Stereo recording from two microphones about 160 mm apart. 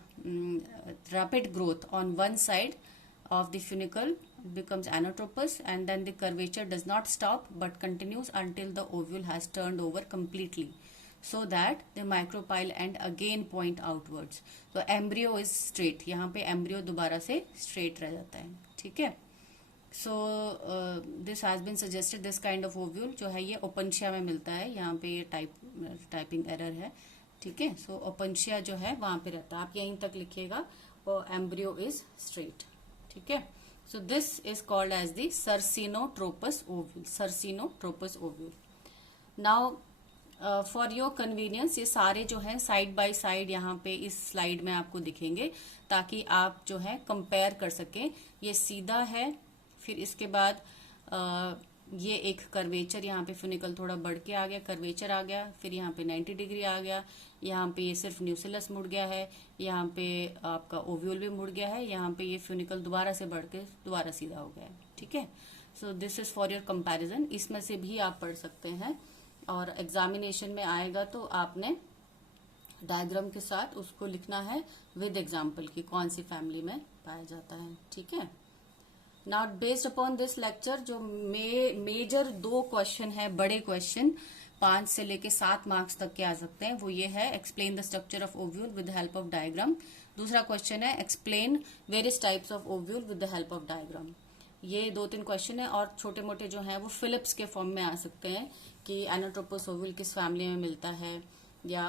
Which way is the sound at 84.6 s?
50° left (ahead or behind).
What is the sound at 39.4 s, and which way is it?
Speech, 30° left (ahead or behind).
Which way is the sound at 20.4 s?
55° left (ahead or behind).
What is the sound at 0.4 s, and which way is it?
A woman's voice, 55° left (ahead or behind).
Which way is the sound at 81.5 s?
20° left (ahead or behind).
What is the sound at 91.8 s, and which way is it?
A woman's voice, 35° left (ahead or behind).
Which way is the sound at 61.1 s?
40° left (ahead or behind).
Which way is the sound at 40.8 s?
35° left (ahead or behind).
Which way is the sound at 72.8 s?
30° left (ahead or behind).